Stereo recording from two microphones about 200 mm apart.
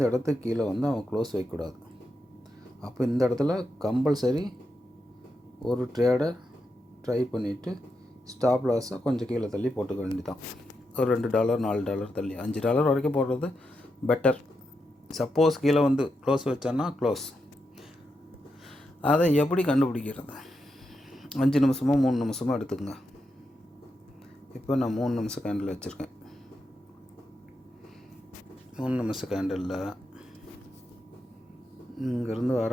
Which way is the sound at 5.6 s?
5° right (ahead or behind).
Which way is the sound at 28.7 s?
5° right (ahead or behind).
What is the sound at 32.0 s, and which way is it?
Speech, centre (ahead or behind).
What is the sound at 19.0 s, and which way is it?
Speech, 5° left (ahead or behind).